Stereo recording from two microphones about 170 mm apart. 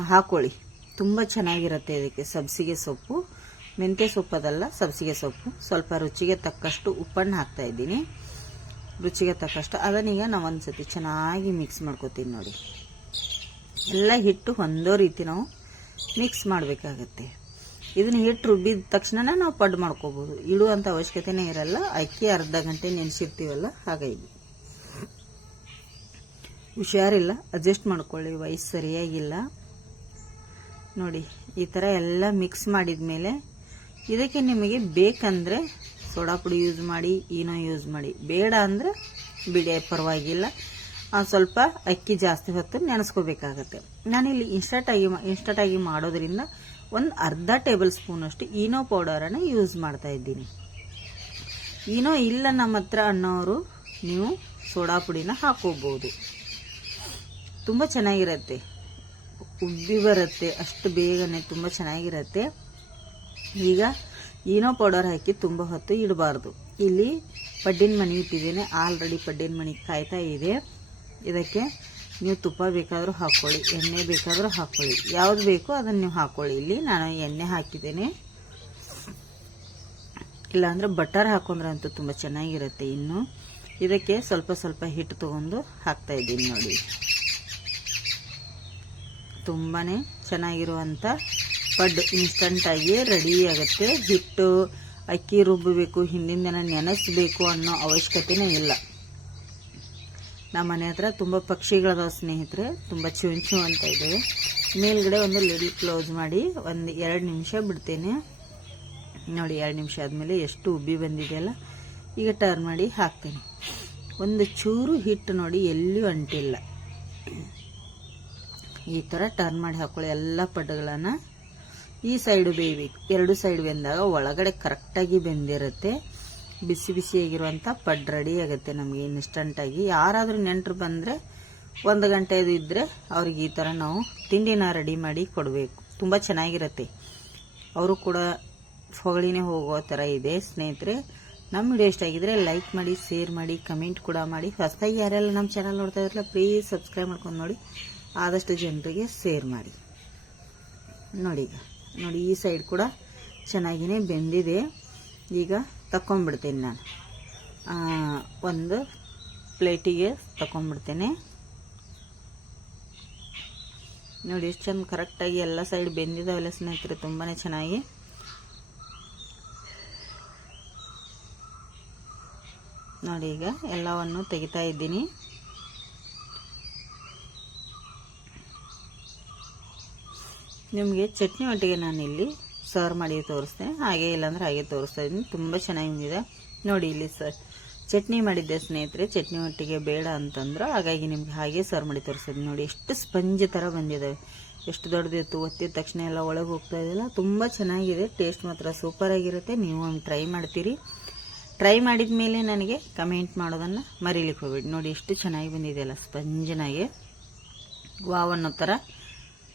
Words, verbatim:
ಹಾಕೊಳ್ಳಿ, ತುಂಬ ಚೆನ್ನಾಗಿರುತ್ತೆ. ಇದಕ್ಕೆ ಸಬ್ಸಿಗೆ ಸೊಪ್ಪು, ಮೆಂತ್ಯ ಸೊಪ್ಪದಲ್ಲ ಸಬ್ಸಿಗೆ ಸೊಪ್ಪು. ಸ್ವಲ್ಪ ರುಚಿಗೆ ತಕ್ಕಷ್ಟು ಉಪ್ಪನ್ನು ಹಾಕ್ತಾ ಇದ್ದೀನಿ, ರುಚಿಗೆ ತಕ್ಕಷ್ಟು. ಅದನ್ನೀಗ ನಾವು ಒಂದ್ಸತಿ ಚೆನ್ನಾಗಿ ಮಿಕ್ಸ್ ಮಾಡ್ಕೊತೀನಿ ನೋಡಿ. ಎಲ್ಲ ಹಿಟ್ಟು ಹೊಂದೋ ರೀತಿ ನಾವು ಮಿಕ್ಸ್ ಮಾಡಬೇಕಾಗತ್ತೆ. ಇದನ್ನ ಹಿಟ್ಟು ರುಬ್ಬಿದ ತಕ್ಷಣ ನಾವು ಪಡ್ಡು ಮಾಡ್ಕೋಬಹುದು, ಇಡುವಂಥ ಅವಶ್ಯಕತೆನೇ ಇರಲ್ಲ. ಅಕ್ಕಿ ಅರ್ಧ ಗಂಟೆ ನೆನೆಸಿರ್ತೀವಲ್ಲ, ಹಾಗಾಗಿ ಹುಷಾರಿಲ್ಲ ಅಡ್ಜಸ್ಟ್ ಮಾಡ್ಕೊಳ್ಳಿ, ವಯಸ್ಸು ಸರಿಯಾಗಿಲ್ಲ ನೋಡಿ. ಈ ಥರ ಎಲ್ಲ ಮಿಕ್ಸ್ ಮಾಡಿದ್ಮೇಲೆ ಇದಕ್ಕೆ ನಿಮಗೆ ಬೇಕಂದರೆ ಸೋಡಾ ಪುಡಿ ಯೂಸ್ ಮಾಡಿ, ಈನೋ ಯೂಸ್ ಮಾಡಿ. ಬೇಡ ಅಂದರೆ ಬಿಡಿ, ಪರವಾಗಿಲ್ಲ. ಸ್ವಲ್ಪ ಅಕ್ಕಿ ಜಾಸ್ತಿ ಹೊತ್ತು ನೆನೆಸ್ಕೋಬೇಕಾಗತ್ತೆ. ನಾನಿಲ್ಲಿ ಇನ್ಸ್ಟಂಟಾಗಿ ಇನ್ಸ್ಟಂಟಾಗಿ ಮಾಡೋದ್ರಿಂದ ಒಂದು ಅರ್ಧ ಟೇಬಲ್ ಸ್ಪೂನ್ ಅಷ್ಟು ಈನೋ ಪೌಡರನ್ನು ಯೂಸ್ ಮಾಡ್ತಾ ಇದ್ದೀನಿ. ಈನೋ ಇಲ್ಲ ನಮ್ಮ ಹತ್ರ ಅನ್ನೋರು ನೀವು ಸೋಡಾ ಪುಡಿನ ಹಾಕೋಬಹುದು, ತುಂಬ ಚೆನ್ನಾಗಿರುತ್ತೆ, ಉಬ್ಬಿ ಬರುತ್ತೆ ಅಷ್ಟು ಬೇಗನೆ, ತುಂಬ ಚೆನ್ನಾಗಿರುತ್ತೆ. ಈಗ ಈನೋ ಪೌಡರ್ ಹಾಕಿ ತುಂಬ ಹೊತ್ತು ಇಡಬಾರ್ದು. ಇಲ್ಲಿ ಪಡ್ಡಿನ ಮಣಿ ಇಟ್ಟಿದ್ದೇನೆ, ಆಲ್ರೆಡಿ ಪಡ್ಡಿನ ಮಣಿ ಕಾಯ್ತಾ ಇದೆ. ಇದಕ್ಕೆ ನೀವು ತುಪ್ಪ ಬೇಕಾದರೂ ಹಾಕ್ಕೊಳ್ಳಿ, ಎಣ್ಣೆ ಬೇಕಾದರೂ ಹಾಕ್ಕೊಳ್ಳಿ, ಯಾವ್ದು ಬೇಕೋ ಅದನ್ನು ನೀವು ಹಾಕ್ಕೊಳ್ಳಿ. ಇಲ್ಲಿ ನಾನು ಎಣ್ಣೆ ಹಾಕಿದ್ದೇನೆ, ಇಲ್ಲಾಂದರೆ ಬಟರ್ ಹಾಕೊಂಡ್ರೆ ಅಂತೂ ತುಂಬ ಚೆನ್ನಾಗಿರುತ್ತೆ. ಇನ್ನು ಇದಕ್ಕೆ ಸ್ವಲ್ಪ ಸ್ವಲ್ಪ ಹಿಟ್ಟು ತಗೊಂಡು ಹಾಕ್ತಾ ಇದ್ದೀನಿ ನೋಡಿ. ತುಂಬಾ ಚೆನ್ನಾಗಿರುವಂಥ ಪಡ್ಡು ಇನ್ಸ್ಟಂಟಾಗಿ ರೆಡಿ ಆಗುತ್ತೆ. ಹಿಟ್ಟು ಅಕ್ಕಿ ರುಬ್ಬಬೇಕು, ಹಿಂದಿನ ದಿನ ನೆನೆಸಬೇಕು ಅನ್ನೋ ಅವಶ್ಯಕತೆನೇ ಇಲ್ಲ. ನಮ್ಮ ಮನೆ ಹತ್ರ ತುಂಬ ಪಕ್ಷಿಗಳದ ಸ್ನೇಹಿತರೆ, ತುಂಬ ಚುಂಚು ಅಂತ ಇದ್ದಾವೆ. ಮೇಲ್ಗಡೆ ಒಂದು ಲಿಡಲ್ ಕ್ಲೋಸ್ ಮಾಡಿ ಒಂದು ಎರಡು ನಿಮಿಷ ಬಿಡ್ತೇನೆ ನೋಡಿ. ಎರಡು ನಿಮಿಷ ಆದಮೇಲೆ ಎಷ್ಟು ಉಬ್ಬಿ ಬಂದಿದೆಯಲ್ಲ, ಈಗ ಟರ್ನ್ ಮಾಡಿ ಹಾಕ್ತೇನೆ. ಒಂದು ಚೂರು ಹಿಟ್ಟು ನೋಡಿ ಎಲ್ಲಿಯೂ ಅಂಟಿಲ್ಲ. ಈ ಥರ ಟರ್ನ್ ಮಾಡಿ ಹಾಕೊಳ್ಳಿ ಎಲ್ಲ ಪಡ್ಡುಗಳನ್ನು. ಈ ಸೈಡು ಬೇಯಬೇಕು, ಎರಡು ಸೈಡ್ ಬೆಂದಾಗ ಒಳಗಡೆ ಕರೆಕ್ಟಾಗಿ ಬೆಂದಿರುತ್ತೆ. ಬಿಸಿ ಬಿಸಿಯಾಗಿರುವಂಥ ಪಡ್ಡು ರೆಡಿ ಆಗುತ್ತೆ ನಮಗೆ ಇನ್ಸ್ಟಂಟಾಗಿ. ಯಾರಾದರೂ ನೆಂಟರು ಬಂದರೆ ಒಂದು ಗಂಟೆದು ಇದ್ದರೆ ಅವ್ರಿಗೆ ಈ ಥರ ನಾವು ತಿಂಡಿನ ರೆಡಿ ಮಾಡಿ ಕೊಡಬೇಕು, ತುಂಬ ಚೆನ್ನಾಗಿರುತ್ತೆ. ಅವರು ಕೂಡ ಹೊಗಳಿನೇ ಹೋಗೋ ಥರ ಇದೆ ಸ್ನೇಹಿತರೆ. ನಮ್ಮ ವಿಡಿಯೋ ಇಷ್ಟ ಆಗಿದ್ರೆ ಲೈಕ್ ಮಾಡಿ, ಶೇರ್ ಮಾಡಿ, ಕಮೆಂಟ್ ಕೂಡ ಮಾಡಿ. ಹೊಸದಾಗಿ ಯಾರೆಲ್ಲ ನಮ್ಮ ಚಾನಲ್ ನೋಡ್ತಾ ಇದ್ರಲ್ಲ ಪ್ಲೀಸ್ ಸಬ್ಸ್ಕ್ರೈಬ್ ಮಾಡ್ಕೊಂಡು ನೋಡಿ, ಆದಷ್ಟು ಜನರಿಗೆ ಶೇರ್ ಮಾಡಿ ನೋಡಿ. ಈಗ ನೋಡಿ ಈ ಸೈಡ್ ಕೂಡ ಚೆನ್ನಾಗಿಯೇ ಬೆಂದಿದೆ. ಈಗ ತಗೊಂಡ್ಬಿಡ್ತೇನೆ ನಾನು, ಒಂದು ಪ್ಲೇಟಿಗೆ ತಗೊಂಡ್ಬಿಡ್ತೇನೆ ನೋಡಿ. ಎಷ್ಟು ಚಂದ ಕರೆಕ್ಟಾಗಿ ಎಲ್ಲ ಸೈಡ್ ಬೆಂದಿದ್ದಾವೆಲ್ಲ ಸ್ನೇಹಿತರೆ, ತುಂಬಾ ಚೆನ್ನಾಗಿ. ನೋಡಿ ಈಗ ಎಲ್ಲವನ್ನು ತೆಗಿತಾ ಇದ್ದೀನಿ. ನಿಮಗೆ ಚಟ್ನಿ ಒಟ್ಟಿಗೆ ನಾನಿಲ್ಲಿ ಸರ್ವ್ ಮಾಡಿ ತೋರಿಸ್ತೇನೆ, ಹಾಗೆ ಇಲ್ಲಾಂದ್ರೆ ಹಾಗೆ ತೋರಿಸ್ತಾ ಇದ್ದೀನಿ. ತುಂಬ ಚೆನ್ನಾಗಿದೆ ನೋಡಿ. ಇಲ್ಲಿ ಸರ್ ಚಟ್ನಿ ಮಾಡಿದ್ದೆ ಸ್ನೇಹಿತರೆ, ಚಟ್ನಿ ಒಟ್ಟಿಗೆ ಬೇಡ ಅಂತಂದ್ರೆ ಹಾಗಾಗಿ ನಿಮ್ಗೆ ಹಾಗೆ ಸರ್ವ್ ಮಾಡಿ ತೋರಿಸ್ತೀನಿ ನೋಡಿ. ಎಷ್ಟು ಸ್ಪಂಜ್ ಥರ ಬಂದಿದ್ದಾವೆ, ಎಷ್ಟು ದೊಡ್ಡದಿತ್ತು, ಒತ್ತಿದ ತಕ್ಷಣ ಎಲ್ಲ ಒಳಗೆ ಹೋಗ್ತಾ ಇದೆಯಲ್ಲ, ತುಂಬ ಚೆನ್ನಾಗಿದೆ. ಟೇಸ್ಟ್ ಮಾತ್ರ ಸೂಪರ್ ಆಗಿರುತ್ತೆ. ನೀವು ಒಂದು ಟ್ರೈ ಮಾಡ್ತೀರಿ. ಟ್ರೈ ಮಾಡಿದ ಮೇಲೆ ನನಗೆ ಕಮೆಂಟ್ ಮಾಡೋದನ್ನು ಮರೀಲಿಕ್ಕೆ ಹೋಗ್ಬೇಡಿ ನೋಡಿ. ಎಷ್ಟು ಚೆನ್ನಾಗಿ ಬಂದಿದೆಯಲ್ಲ ಸ್ಪಂಜನಾಗೆ, ವಾವ್ ಅನ್ನೋ ಥರ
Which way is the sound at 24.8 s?
15° right (ahead or behind).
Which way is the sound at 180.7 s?
10° right (ahead or behind).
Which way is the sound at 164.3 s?
15° right (ahead or behind).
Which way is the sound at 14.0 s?
15° right (ahead or behind).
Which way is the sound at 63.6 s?
15° right (ahead or behind).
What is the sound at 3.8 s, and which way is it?
A woman's voice, 15° right (ahead or behind).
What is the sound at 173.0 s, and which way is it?
Speech, 15° right (ahead or behind).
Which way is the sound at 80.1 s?
15° right (ahead or behind).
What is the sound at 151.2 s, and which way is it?
Speech, 15° right (ahead or behind).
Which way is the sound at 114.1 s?
20° right (ahead or behind).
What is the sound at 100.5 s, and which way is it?
Speech, 20° right (ahead or behind).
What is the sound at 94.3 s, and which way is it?
Speech, 15° right (ahead or behind).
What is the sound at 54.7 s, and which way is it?
A woman's voice, 15° right (ahead or behind).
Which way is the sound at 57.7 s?
15° right (ahead or behind).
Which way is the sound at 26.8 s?
15° right (ahead or behind).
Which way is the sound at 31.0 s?
15° right (ahead or behind).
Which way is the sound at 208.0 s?
10° right (ahead or behind).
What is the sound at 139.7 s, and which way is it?
Speech, 15° right (ahead or behind).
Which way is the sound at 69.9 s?
15° right (ahead or behind).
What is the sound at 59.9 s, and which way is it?
A woman's voice, 20° right (ahead or behind).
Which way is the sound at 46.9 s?
15° right (ahead or behind).